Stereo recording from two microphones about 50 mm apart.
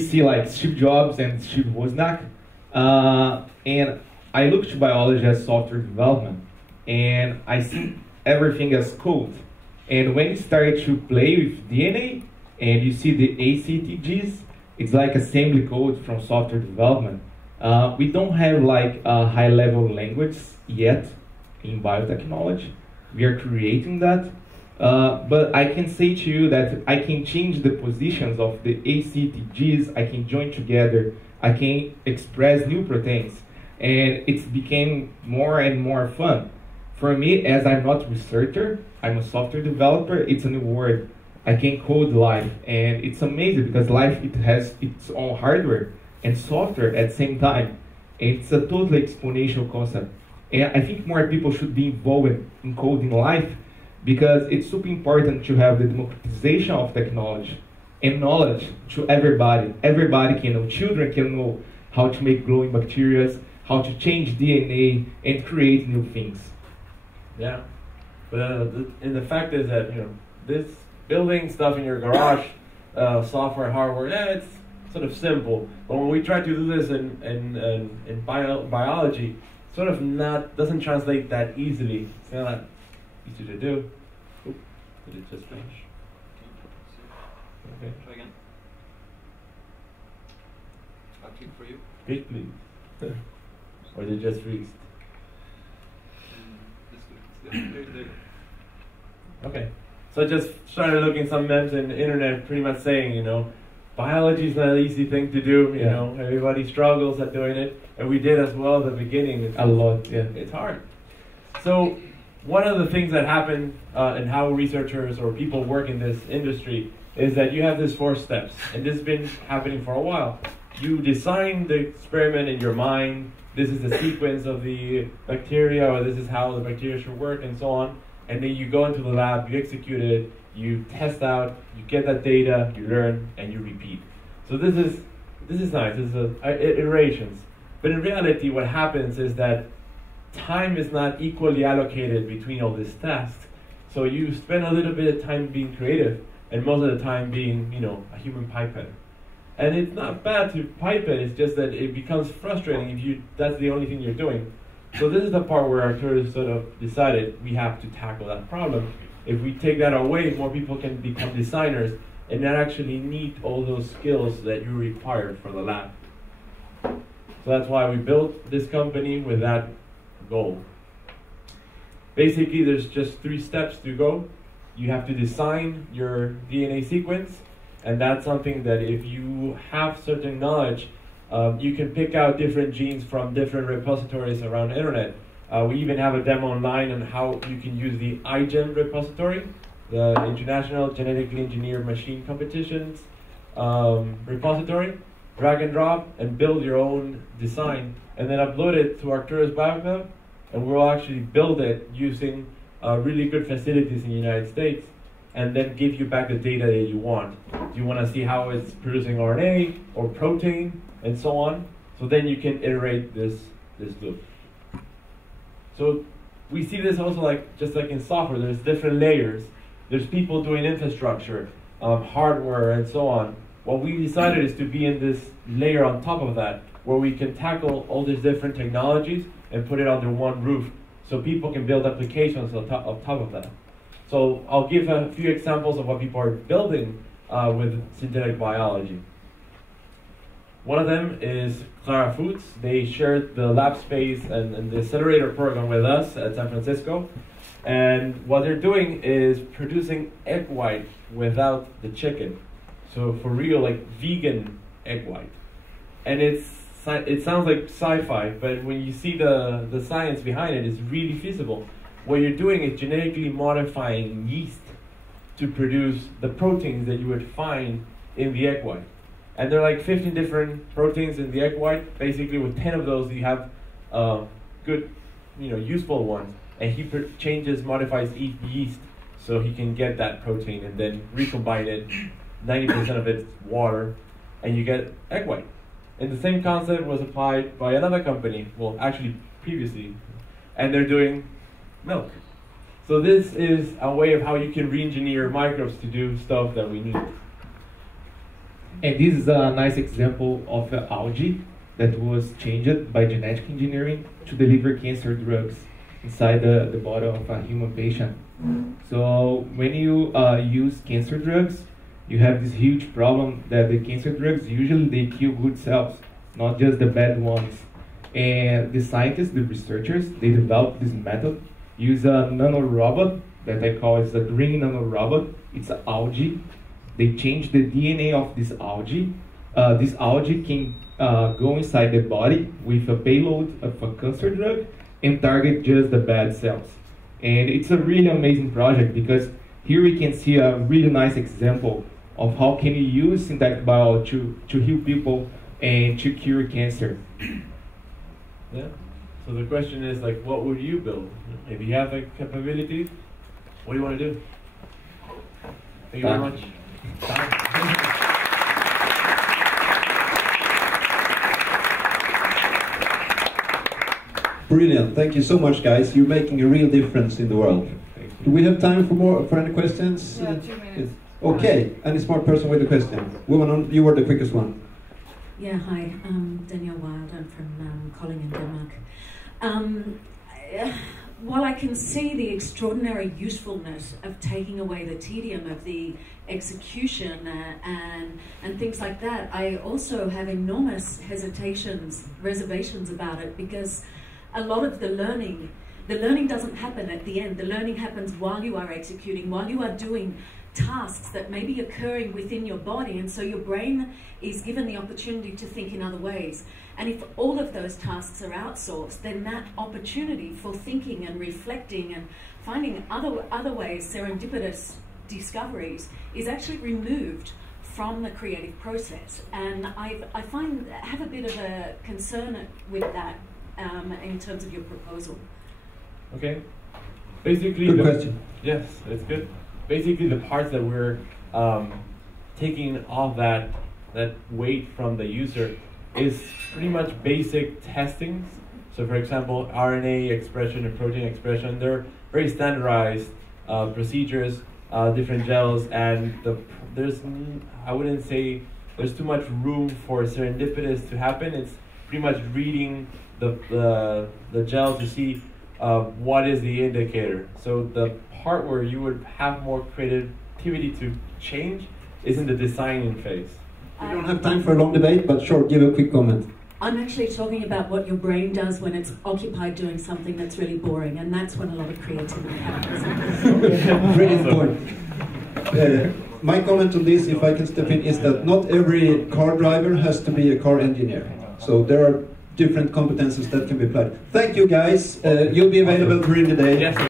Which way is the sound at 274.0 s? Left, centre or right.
Centre.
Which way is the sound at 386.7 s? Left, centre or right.
Right.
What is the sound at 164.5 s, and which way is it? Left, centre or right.
A man's voice, right.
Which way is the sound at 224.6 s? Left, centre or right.
Right.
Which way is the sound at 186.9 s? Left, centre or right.
Right.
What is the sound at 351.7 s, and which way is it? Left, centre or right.
A man's voice, right.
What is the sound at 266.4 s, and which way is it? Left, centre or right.
Speech, right.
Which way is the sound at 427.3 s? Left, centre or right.
Right.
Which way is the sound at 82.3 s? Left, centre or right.
Right.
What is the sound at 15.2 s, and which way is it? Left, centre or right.
Speech, right.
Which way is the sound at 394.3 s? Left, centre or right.
Right.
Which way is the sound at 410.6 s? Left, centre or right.
Right.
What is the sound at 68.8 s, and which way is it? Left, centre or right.
A man's voice, centre.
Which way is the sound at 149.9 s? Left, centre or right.
Right.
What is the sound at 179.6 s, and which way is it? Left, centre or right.
A man's voice, right.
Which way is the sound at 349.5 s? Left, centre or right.
Right.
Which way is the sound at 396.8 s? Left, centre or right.
Right.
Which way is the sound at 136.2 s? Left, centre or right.
Right.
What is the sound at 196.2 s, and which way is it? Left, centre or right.
Speech, centre.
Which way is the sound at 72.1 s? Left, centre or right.
Left.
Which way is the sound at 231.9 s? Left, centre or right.
Right.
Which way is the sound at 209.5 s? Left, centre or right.
Right.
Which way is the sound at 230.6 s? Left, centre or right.
Right.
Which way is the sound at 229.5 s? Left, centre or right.
Right.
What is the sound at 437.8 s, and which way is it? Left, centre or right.
A woman's voice, right.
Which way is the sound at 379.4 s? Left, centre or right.
Right.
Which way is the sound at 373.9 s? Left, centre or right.
Right.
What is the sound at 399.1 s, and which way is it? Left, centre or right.
A woman's voice, right.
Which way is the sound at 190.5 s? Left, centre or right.
Right.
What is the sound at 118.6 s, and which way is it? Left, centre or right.
A man's voice, right.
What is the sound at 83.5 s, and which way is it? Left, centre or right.
A man's voice, centre.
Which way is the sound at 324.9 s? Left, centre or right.
Right.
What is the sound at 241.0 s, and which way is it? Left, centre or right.
Speech, right.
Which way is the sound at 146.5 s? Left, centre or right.
Right.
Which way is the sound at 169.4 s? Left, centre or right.
Centre.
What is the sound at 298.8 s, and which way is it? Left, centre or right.
Speech, right.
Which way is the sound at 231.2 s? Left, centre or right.
Centre.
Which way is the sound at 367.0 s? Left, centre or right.
Left.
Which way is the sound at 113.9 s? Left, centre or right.
Right.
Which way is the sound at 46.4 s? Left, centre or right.
Right.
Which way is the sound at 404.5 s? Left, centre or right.
Right.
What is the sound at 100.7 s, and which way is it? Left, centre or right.
Speech, right.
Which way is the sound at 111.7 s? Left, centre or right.
Right.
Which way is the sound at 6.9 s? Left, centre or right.
Right.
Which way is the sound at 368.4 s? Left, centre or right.
Right.